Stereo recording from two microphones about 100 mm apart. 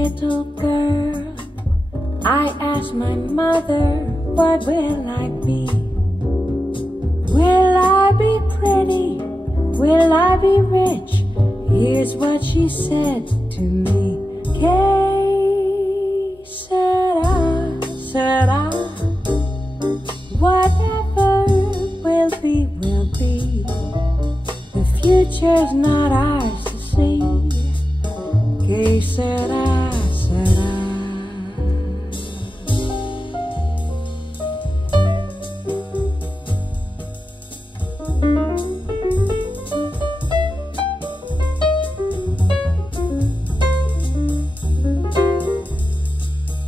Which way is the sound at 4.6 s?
55° left (ahead or behind).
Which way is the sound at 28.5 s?
55° left (ahead or behind).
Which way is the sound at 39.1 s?
50° right (ahead or behind).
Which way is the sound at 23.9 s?
50° right (ahead or behind).